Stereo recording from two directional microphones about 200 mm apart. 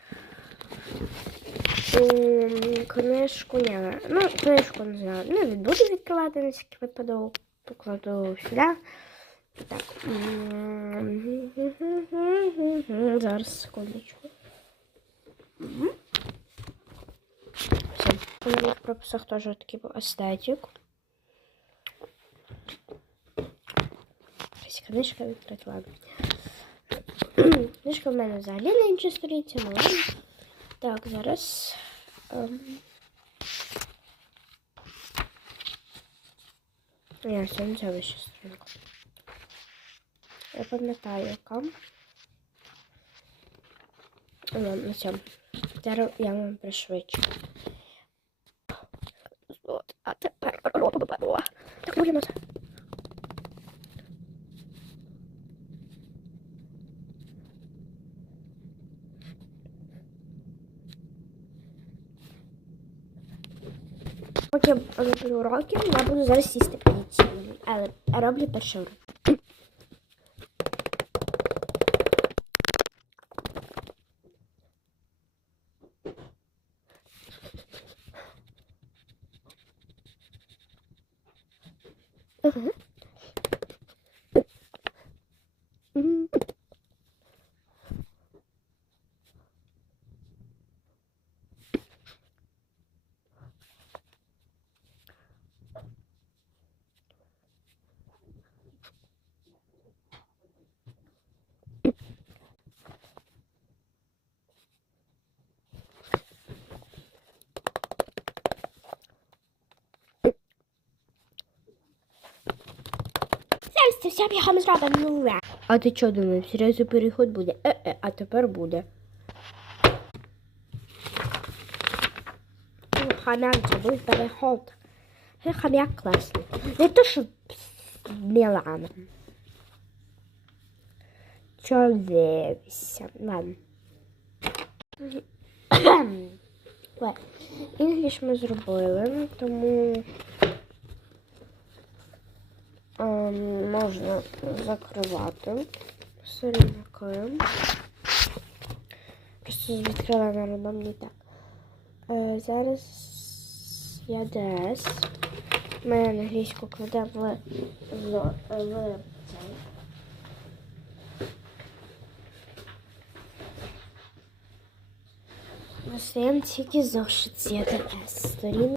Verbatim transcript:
Книжку, ні, ну, книжку не знаю, не буду відкривати на всякий випадок, покладу сюди. Так, зараз, секундочку. Все, у моїх прописах теж такий був естетик. Ось книжка відкрити, ладно. Книжка в мене взагалі на іншій сторінці, ну ладно. Так, зараз. Ем... Я все не це вище сторінку. Я пам'ятаю, яка. Ладно, все. Зараз я вам пришвидшу. А тепер робимо. Так, можемо. Поки роблю уроки, я буду зараз сісти перед цілим, але роблю перший урок. Угу. Це все бігом зробимо. А ти що думаєш, серйозний переход буде? Е-е, а тепер буде. Хам'як, це буде переход. Хам'як класний. Не то, що Мілана. Чо дивишся? Ладно. Інгліш ми зробили, тому... Можна закривати сторінки. Просто відкрила на рандомний так. Е, зараз я десь. Ми англійську кладемо в, в, в цей. Достаємо тільки зошит з ДС. Сторінки.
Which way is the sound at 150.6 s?
20° left (ahead or behind).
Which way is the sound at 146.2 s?
5° left (ahead or behind).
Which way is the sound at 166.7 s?
15° right (ahead or behind).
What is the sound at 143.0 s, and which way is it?
Speech, 15° left (ahead or behind).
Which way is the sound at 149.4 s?
5° left (ahead or behind).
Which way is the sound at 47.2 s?
40° right (ahead or behind).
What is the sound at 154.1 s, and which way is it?
Speech, 15° left (ahead or behind).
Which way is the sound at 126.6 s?
5° left (ahead or behind).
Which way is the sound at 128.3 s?
5° left (ahead or behind).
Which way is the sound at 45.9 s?
20° right (ahead or behind).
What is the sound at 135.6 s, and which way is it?
Throat clearing, centre (ahead or behind).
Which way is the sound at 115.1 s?
40° right (ahead or behind).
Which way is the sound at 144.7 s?
15° left (ahead or behind).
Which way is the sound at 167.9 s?
25° left (ahead or behind).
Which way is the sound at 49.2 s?
20° right (ahead or behind).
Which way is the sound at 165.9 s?
5° left (ahead or behind).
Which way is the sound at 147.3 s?
20° left (ahead or behind).